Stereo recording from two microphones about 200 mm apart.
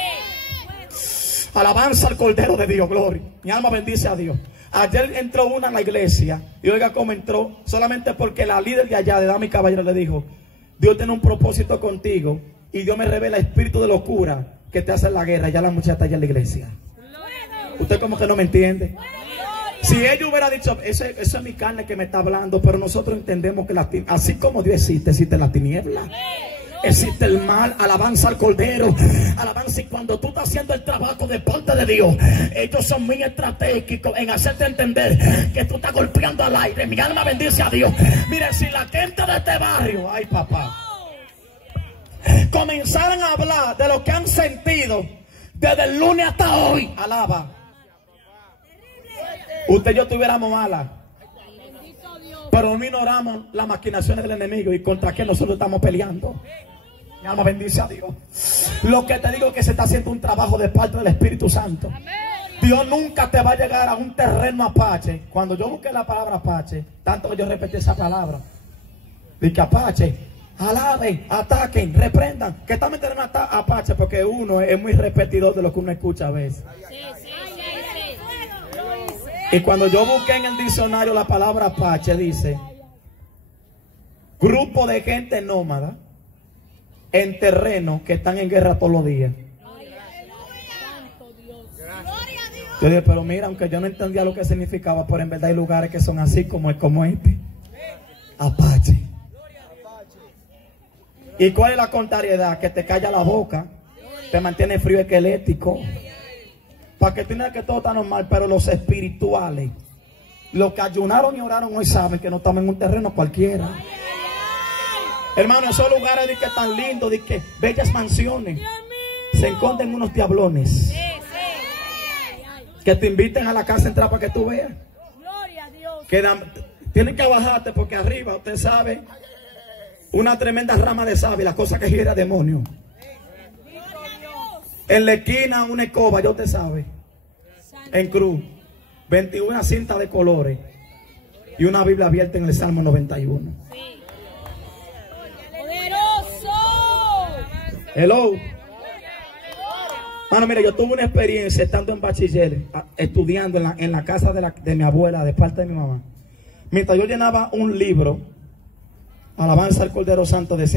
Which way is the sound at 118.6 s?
25° left (ahead or behind).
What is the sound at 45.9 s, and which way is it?
Music, 45° left (ahead or behind).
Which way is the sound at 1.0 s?
50° left (ahead or behind).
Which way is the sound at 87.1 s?
50° left (ahead or behind).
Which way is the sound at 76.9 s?
35° left (ahead or behind).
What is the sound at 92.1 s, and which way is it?
Speech, 40° left (ahead or behind).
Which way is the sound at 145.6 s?
25° left (ahead or behind).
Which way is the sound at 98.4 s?
50° left (ahead or behind).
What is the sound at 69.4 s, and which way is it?
A man's voice, 50° left (ahead or behind).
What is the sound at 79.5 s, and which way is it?
A man's voice, 45° left (ahead or behind).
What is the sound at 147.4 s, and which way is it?
Music, 55° right (ahead or behind).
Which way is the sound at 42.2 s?
40° left (ahead or behind).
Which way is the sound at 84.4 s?
55° left (ahead or behind).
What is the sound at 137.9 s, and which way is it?
A man's voice, 60° left (ahead or behind).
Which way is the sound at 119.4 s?
40° left (ahead or behind).